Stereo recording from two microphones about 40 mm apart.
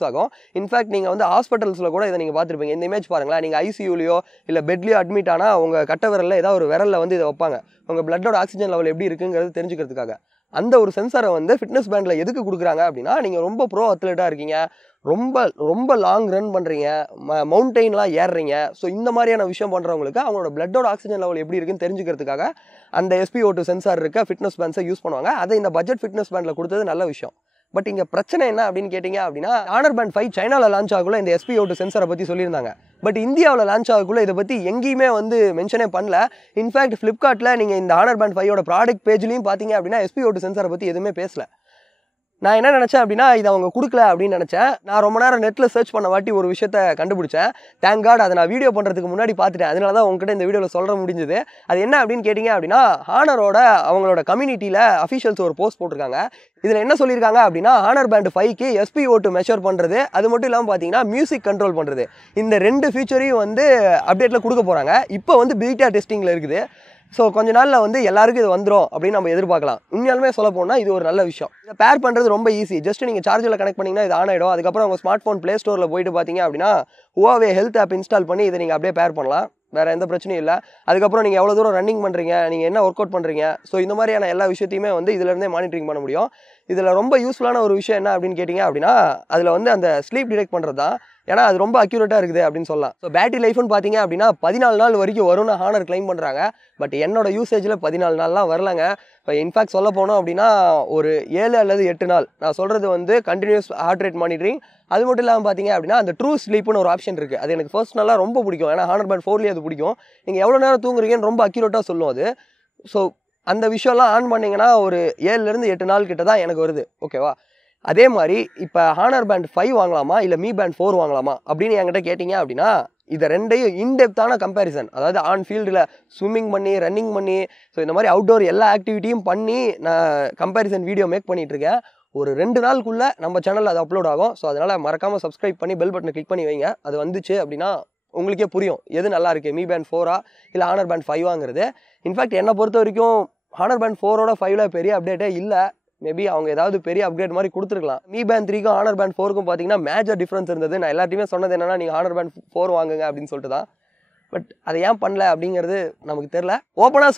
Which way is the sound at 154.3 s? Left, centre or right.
Left.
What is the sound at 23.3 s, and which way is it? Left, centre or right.
Speech, centre.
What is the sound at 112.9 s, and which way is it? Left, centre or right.
A man's voice, centre.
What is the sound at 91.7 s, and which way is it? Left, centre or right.
Speech, left.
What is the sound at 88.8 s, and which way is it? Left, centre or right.
Speech, left.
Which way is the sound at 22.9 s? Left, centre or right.
Left.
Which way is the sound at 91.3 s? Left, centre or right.
Left.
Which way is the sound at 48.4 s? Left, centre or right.
Left.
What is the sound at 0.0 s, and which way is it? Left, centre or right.
Speech, centre.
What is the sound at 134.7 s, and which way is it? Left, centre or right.
Speech, centre.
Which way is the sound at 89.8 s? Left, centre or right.
Left.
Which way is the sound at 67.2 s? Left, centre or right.
Left.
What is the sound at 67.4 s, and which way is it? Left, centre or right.
Speech, left.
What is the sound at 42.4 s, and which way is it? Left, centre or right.
Speech, centre.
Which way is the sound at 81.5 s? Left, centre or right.
Centre.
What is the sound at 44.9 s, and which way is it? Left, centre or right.
Speech, centre.